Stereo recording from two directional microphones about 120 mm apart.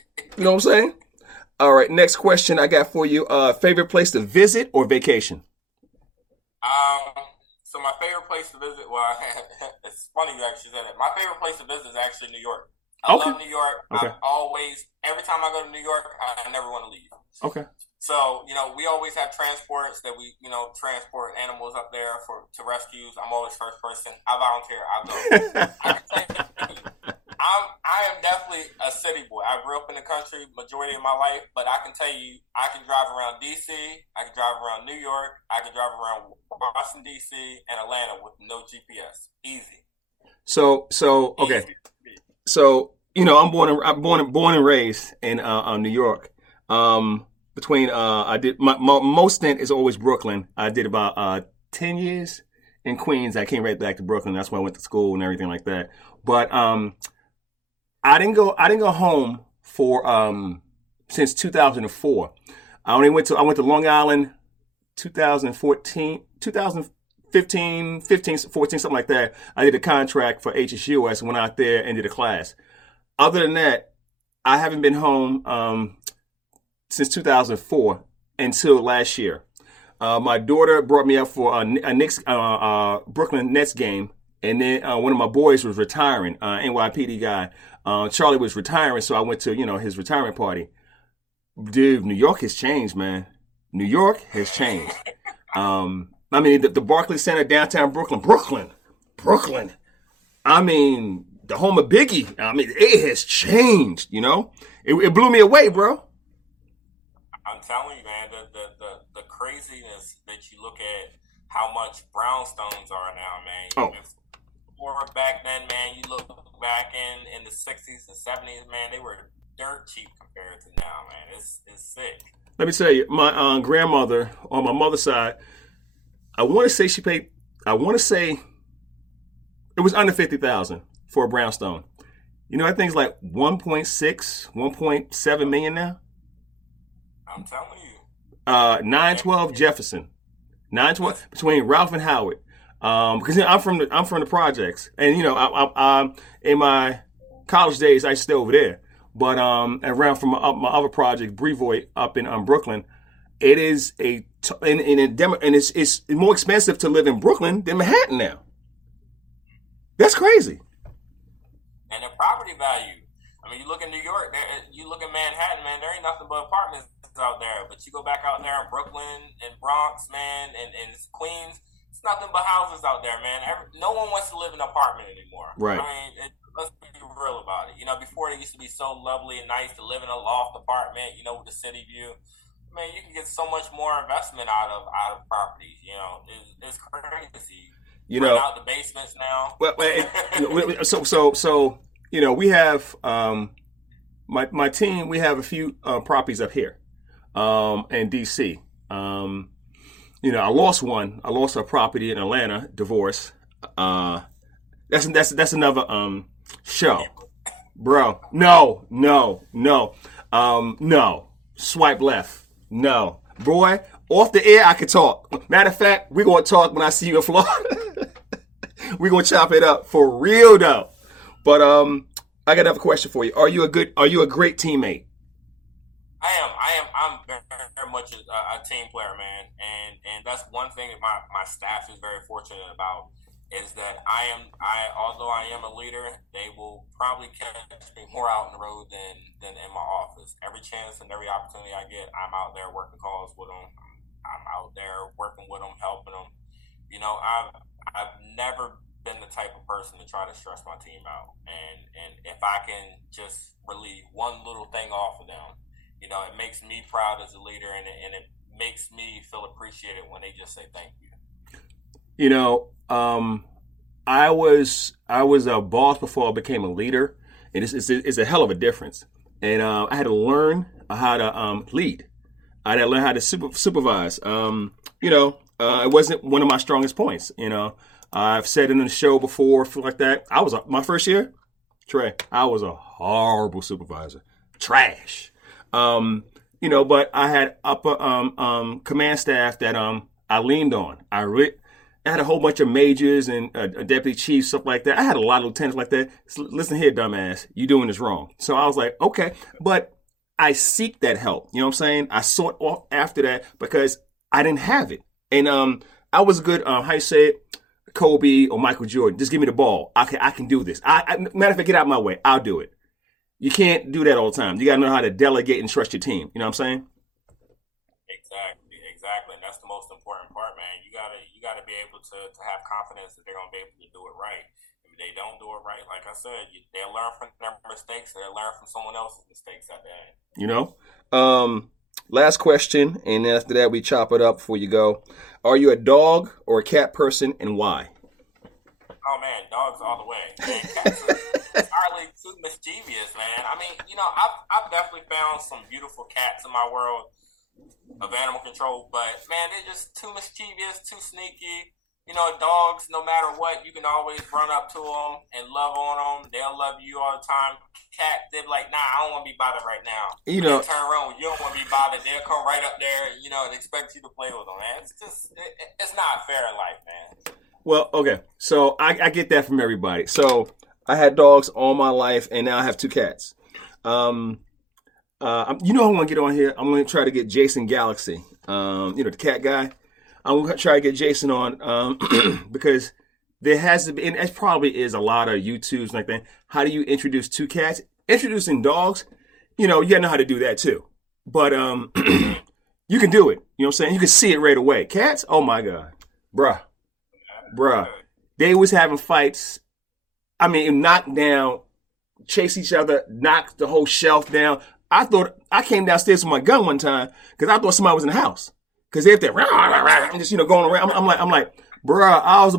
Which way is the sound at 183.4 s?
40° left (ahead or behind).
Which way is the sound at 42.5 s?
10° right (ahead or behind).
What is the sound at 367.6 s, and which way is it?
Speech, 15° right (ahead or behind).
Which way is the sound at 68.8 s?
15° right (ahead or behind).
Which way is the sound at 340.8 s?
10° right (ahead or behind).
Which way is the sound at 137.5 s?
45° left (ahead or behind).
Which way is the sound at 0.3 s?
15° right (ahead or behind).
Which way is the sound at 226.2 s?
40° left (ahead or behind).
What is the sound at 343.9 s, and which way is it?
A man's voice, 40° left (ahead or behind).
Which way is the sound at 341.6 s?
45° left (ahead or behind).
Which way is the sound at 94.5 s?
45° left (ahead or behind).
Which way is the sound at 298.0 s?
15° right (ahead or behind).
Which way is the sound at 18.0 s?
40° left (ahead or behind).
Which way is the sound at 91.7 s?
10° right (ahead or behind).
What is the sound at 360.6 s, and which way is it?
A man's voice, 45° left (ahead or behind).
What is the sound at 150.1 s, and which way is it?
Speech, 10° right (ahead or behind).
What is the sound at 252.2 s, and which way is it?
Speech, 45° left (ahead or behind).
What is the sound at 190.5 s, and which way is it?
Speech, 10° right (ahead or behind).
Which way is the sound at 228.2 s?
45° left (ahead or behind).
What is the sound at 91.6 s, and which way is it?
Music, centre (ahead or behind).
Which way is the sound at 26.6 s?
10° right (ahead or behind).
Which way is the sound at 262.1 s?
15° right (ahead or behind).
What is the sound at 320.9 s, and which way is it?
Music, 45° left (ahead or behind).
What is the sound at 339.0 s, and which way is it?
Speech, 45° left (ahead or behind).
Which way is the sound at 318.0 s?
45° left (ahead or behind).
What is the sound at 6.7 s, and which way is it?
A man's voice, 40° left (ahead or behind).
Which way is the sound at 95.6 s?
15° right (ahead or behind).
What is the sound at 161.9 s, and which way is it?
A man's voice, 45° left (ahead or behind).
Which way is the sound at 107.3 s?
45° left (ahead or behind).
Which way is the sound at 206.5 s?
15° right (ahead or behind).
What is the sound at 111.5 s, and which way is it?
Speech, 45° left (ahead or behind).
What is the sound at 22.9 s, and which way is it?
A man's voice, 45° left (ahead or behind).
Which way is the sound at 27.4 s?
40° left (ahead or behind).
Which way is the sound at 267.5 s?
5° right (ahead or behind).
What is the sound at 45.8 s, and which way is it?
Speech, 15° right (ahead or behind).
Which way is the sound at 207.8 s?
15° right (ahead or behind).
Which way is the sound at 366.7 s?
45° left (ahead or behind).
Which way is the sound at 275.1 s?
20° right (ahead or behind).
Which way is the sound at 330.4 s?
15° right (ahead or behind).